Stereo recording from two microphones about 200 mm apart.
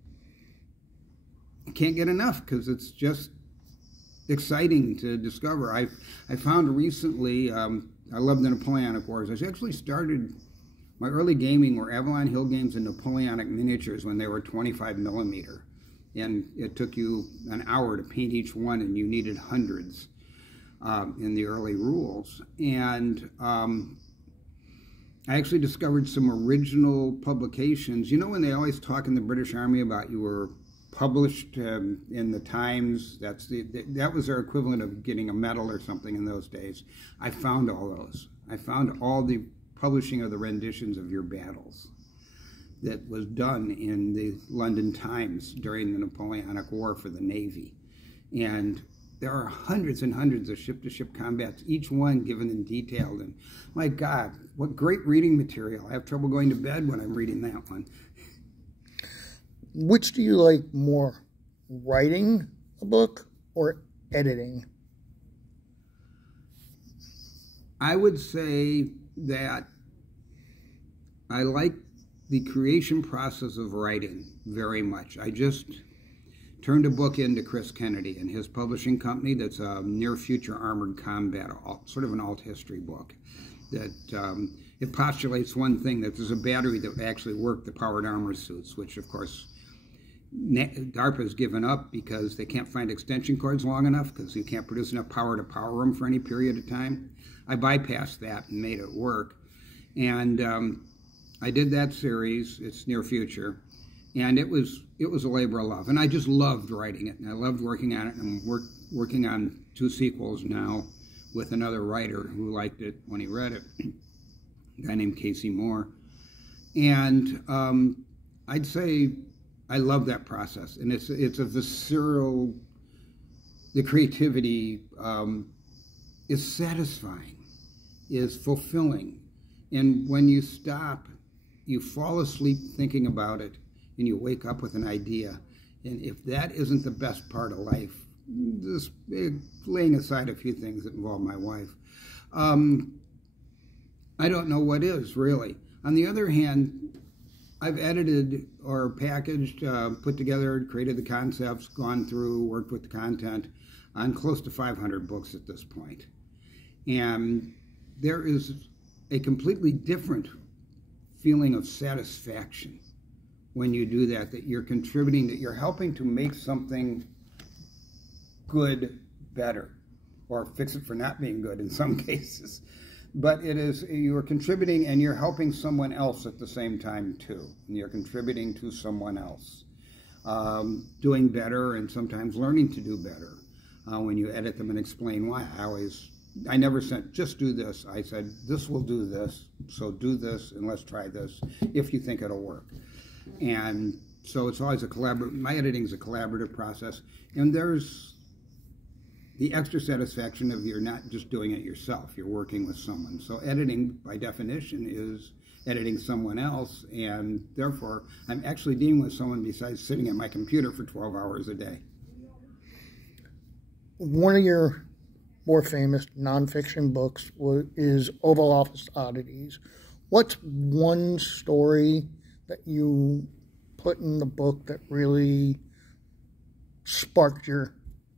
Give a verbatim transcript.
I can't get enough because it's just exciting to discover. I I found recently, um, I love the Napoleonic Wars. I actually started, my early gaming were Avalon Hill games and Napoleonic miniatures when they were twenty-five millimeter. And it took you an hour to paint each one, and you needed hundreds um, in the early rules. And um, I actually discovered some original publications. You know when they always talk in the British Army about you were published um, in the Times, that's the, that was their equivalent of getting a medal or something in those days. I found all those. I found all the publishing of the renditions of your battles that was done in the London Times during the Napoleonic War for the Navy. And there are hundreds and hundreds of ship-to-ship combats, each one given and detailed. And my God, what great reading material. I have trouble going to bed when I'm reading that one. Which do you like more, writing a book or editing? I would say that I like the creation process of writing very much. I just turned a book into Chris Kennedy and his publishing company that's a near-future armored combat, sort of an alt history book that um, it postulates one thing, that there's a battery that actually worked the powered armor suits, which of course DARPA's given up because they can't find extension cords long enough because you can't produce enough power to power them for any period of time. I bypassed that and made it work. And um, I did that series, it's near future, and it was it was a labor of love. And I just loved writing it, and I loved working on it, and I'm work, working on two sequels now with another writer who liked it when he read it, a guy named Casey Moore. And um, I'd say I love that process, and it's it's a visceral, the creativity um, is satisfying, is fulfilling. And when you stop, you fall asleep thinking about it, and you wake up with an idea. And if that isn't the best part of life, just laying aside a few things that involve my wife, um, I don't know what is, really. On the other hand, I've edited or packaged, uh, put together, created the concepts, gone through, worked with the content on close to five hundred books at this point. And there is a completely different feeling of satisfaction when you do that, that you're contributing, that you're helping to make something good better, or fix it for not being good in some cases. But it is, you are contributing and you're helping someone else at the same time too. And you're contributing to someone else, um, doing better and sometimes learning to do better uh, when you edit them and explain why. I always, I never said, just do this. I said, this will do this, so do this and let's try this if you think it'll work. And so it's always a collaborative, my editing is a collaborative process. And there's the extra satisfaction of you're not just doing it yourself, you're working with someone. So editing, by definition, is editing someone else, and therefore I'm actually dealing with someone besides sitting at my computer for twelve hours a day. One of your more famous nonfiction books is Oval Office Oddities. What's one story that you put in the book that really sparked your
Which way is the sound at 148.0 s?
15° left (ahead or behind).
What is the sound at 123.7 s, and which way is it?
Speech, 15° left (ahead or behind).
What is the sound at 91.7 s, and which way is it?
Speech, 15° left (ahead or behind).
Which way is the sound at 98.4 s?
15° left (ahead or behind).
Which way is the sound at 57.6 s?
15° left (ahead or behind).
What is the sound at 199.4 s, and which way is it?
A man's voice, 20° left (ahead or behind).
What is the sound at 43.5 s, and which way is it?
Speech, 15° left (ahead or behind).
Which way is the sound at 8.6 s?
75° left (ahead or behind).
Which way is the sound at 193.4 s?
15° left (ahead or behind).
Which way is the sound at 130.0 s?
15° left (ahead or behind).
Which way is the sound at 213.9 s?
20° left (ahead or behind).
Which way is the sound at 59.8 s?
15° left (ahead or behind).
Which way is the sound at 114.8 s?
15° left (ahead or behind).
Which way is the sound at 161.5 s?
15° left (ahead or behind).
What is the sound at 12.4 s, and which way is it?
Speech, 15° left (ahead or behind).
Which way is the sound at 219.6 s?
15° left (ahead or behind).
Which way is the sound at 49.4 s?
15° left (ahead or behind).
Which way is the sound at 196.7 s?
20° left (ahead or behind).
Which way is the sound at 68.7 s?
10° left (ahead or behind).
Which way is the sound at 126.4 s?
20° left (ahead or behind).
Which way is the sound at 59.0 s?
15° left (ahead or behind).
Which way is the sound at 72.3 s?
15° left (ahead or behind).